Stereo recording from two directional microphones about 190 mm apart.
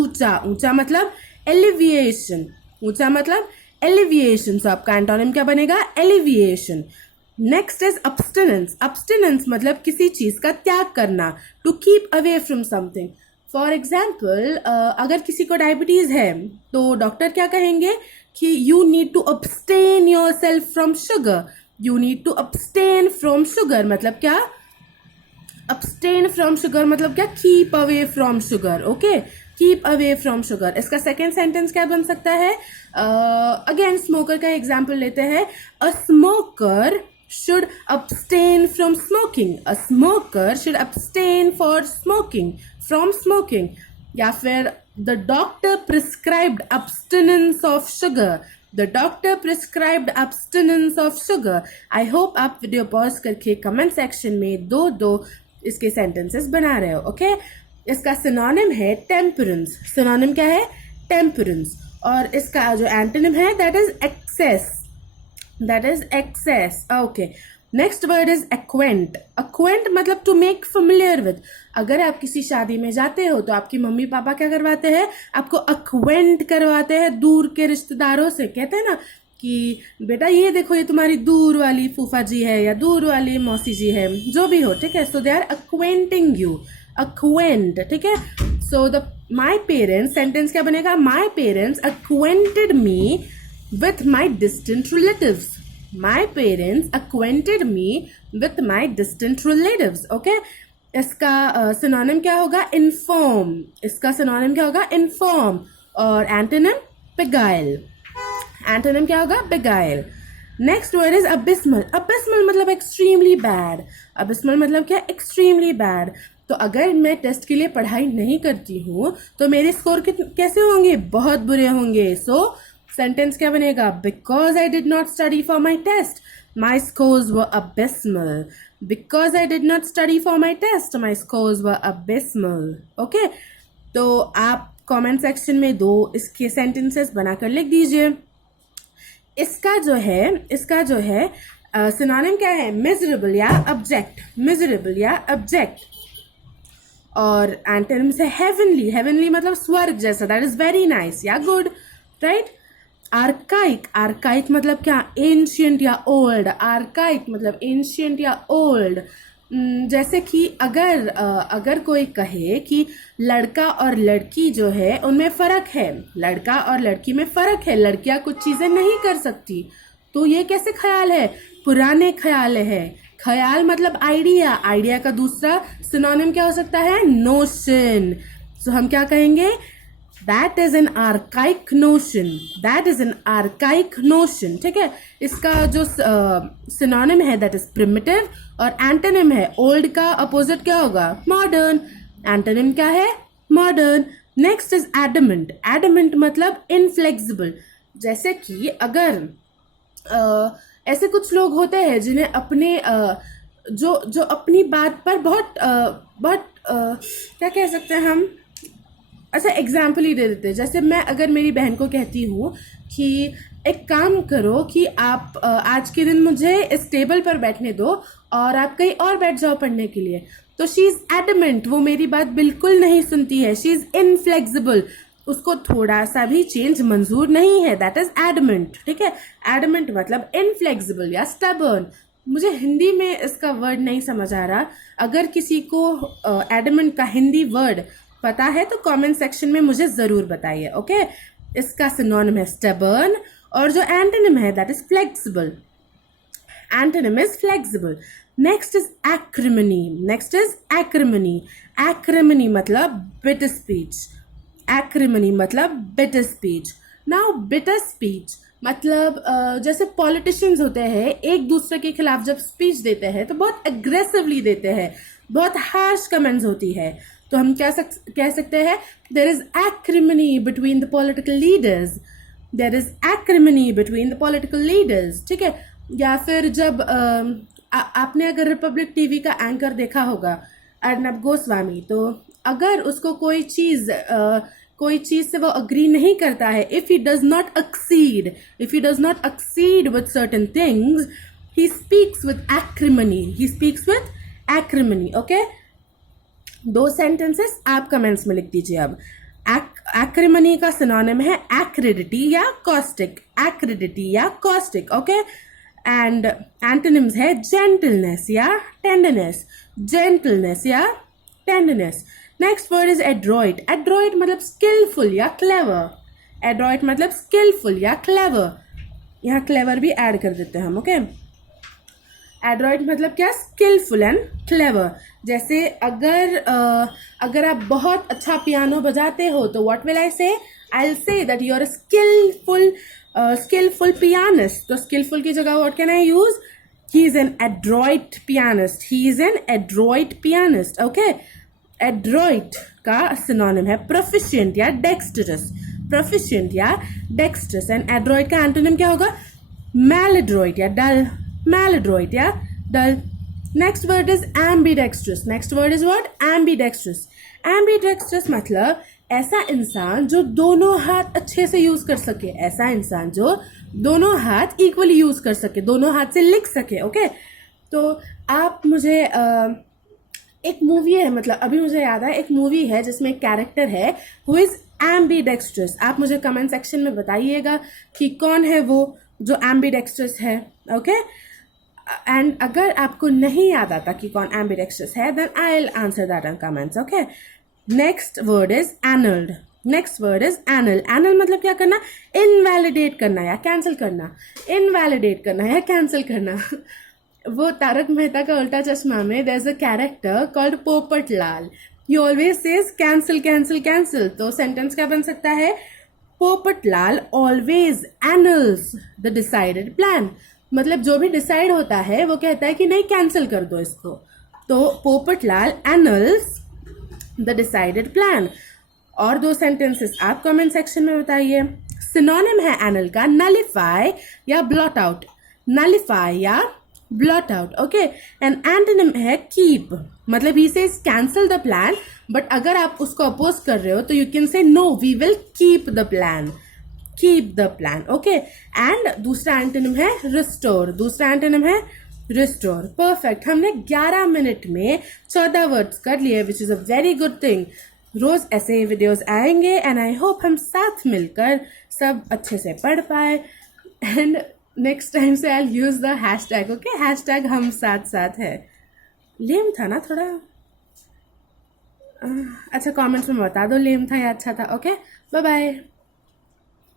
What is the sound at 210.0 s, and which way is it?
A woman's voice, 50° right (ahead or behind).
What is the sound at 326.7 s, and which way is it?
Speech, 45° right (ahead or behind).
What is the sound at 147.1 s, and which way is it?
Speech, 50° right (ahead or behind).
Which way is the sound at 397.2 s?
45° right (ahead or behind).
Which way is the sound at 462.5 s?
50° right (ahead or behind).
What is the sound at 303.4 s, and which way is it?
A woman's voice, 50° right (ahead or behind).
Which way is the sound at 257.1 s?
45° right (ahead or behind).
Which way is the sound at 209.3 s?
50° right (ahead or behind).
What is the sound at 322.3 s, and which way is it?
A woman's voice, 45° right (ahead or behind).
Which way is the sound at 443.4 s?
45° right (ahead or behind).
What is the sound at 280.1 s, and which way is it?
A woman's voice, 50° right (ahead or behind).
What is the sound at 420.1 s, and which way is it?
Speech, 50° right (ahead or behind).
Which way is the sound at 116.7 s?
45° right (ahead or behind).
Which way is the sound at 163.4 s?
50° right (ahead or behind).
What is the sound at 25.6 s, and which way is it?
A woman's voice, 50° right (ahead or behind).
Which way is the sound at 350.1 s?
50° right (ahead or behind).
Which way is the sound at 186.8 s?
50° right (ahead or behind).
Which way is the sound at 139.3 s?
50° right (ahead or behind).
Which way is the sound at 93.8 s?
50° right (ahead or behind).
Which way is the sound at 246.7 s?
50° right (ahead or behind).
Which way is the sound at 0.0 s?
50° right (ahead or behind).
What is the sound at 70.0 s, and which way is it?
A woman's voice, 50° right (ahead or behind).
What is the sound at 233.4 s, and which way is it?
Speech, 50° right (ahead or behind).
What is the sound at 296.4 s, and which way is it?
A woman's voice, 50° right (ahead or behind).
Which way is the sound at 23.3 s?
50° right (ahead or behind).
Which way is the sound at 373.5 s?
45° right (ahead or behind).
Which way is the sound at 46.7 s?
50° right (ahead or behind).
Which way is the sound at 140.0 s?
50° right (ahead or behind).